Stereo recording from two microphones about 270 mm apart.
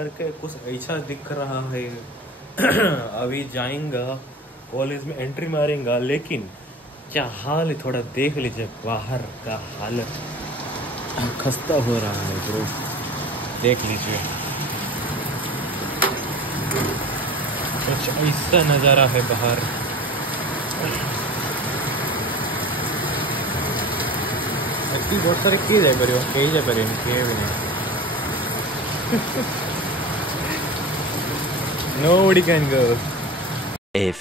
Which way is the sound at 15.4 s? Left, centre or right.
Centre.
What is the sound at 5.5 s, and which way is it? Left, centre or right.
Speech, centre.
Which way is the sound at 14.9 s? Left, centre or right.
Centre.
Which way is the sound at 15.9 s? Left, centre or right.
Centre.